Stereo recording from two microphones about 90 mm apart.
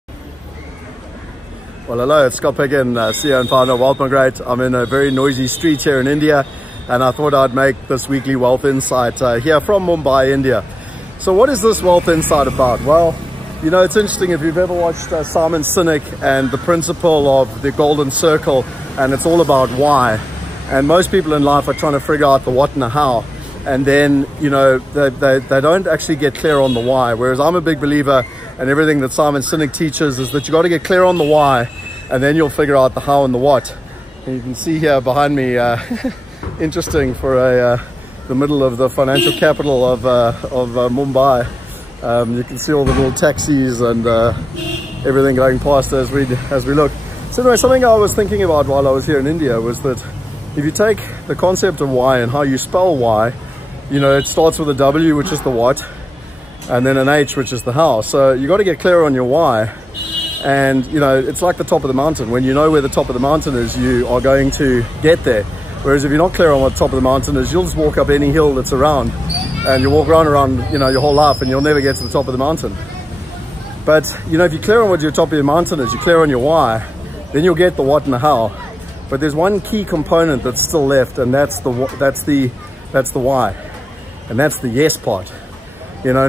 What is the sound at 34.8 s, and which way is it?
Speech, 5° left (ahead or behind).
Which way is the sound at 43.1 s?
50° right (ahead or behind).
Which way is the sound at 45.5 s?
20° right (ahead or behind).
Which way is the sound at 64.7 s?
20° right (ahead or behind).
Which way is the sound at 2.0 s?
15° right (ahead or behind).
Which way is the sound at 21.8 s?
20° right (ahead or behind).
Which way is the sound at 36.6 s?
10° right (ahead or behind).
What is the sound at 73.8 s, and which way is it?
Speech, 25° right (ahead or behind).